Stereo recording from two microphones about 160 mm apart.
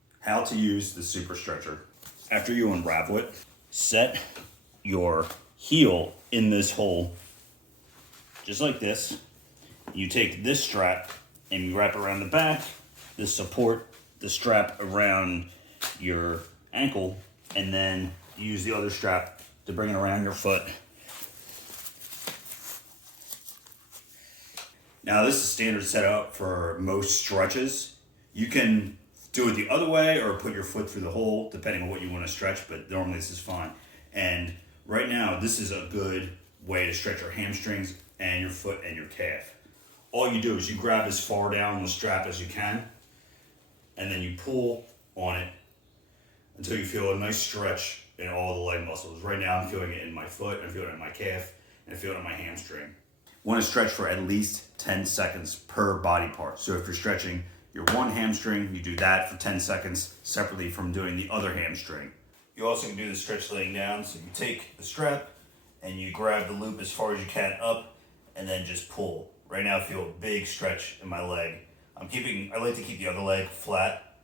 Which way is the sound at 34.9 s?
85° right.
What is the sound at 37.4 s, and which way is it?
Speech, 90° right.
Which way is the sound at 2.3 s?
70° right (ahead or behind).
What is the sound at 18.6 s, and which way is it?
Speech, 30° right (ahead or behind).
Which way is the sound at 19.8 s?
45° right (ahead or behind).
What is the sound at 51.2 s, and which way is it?
Speech, 55° right (ahead or behind).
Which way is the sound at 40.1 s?
60° right (ahead or behind).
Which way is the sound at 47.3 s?
60° right (ahead or behind).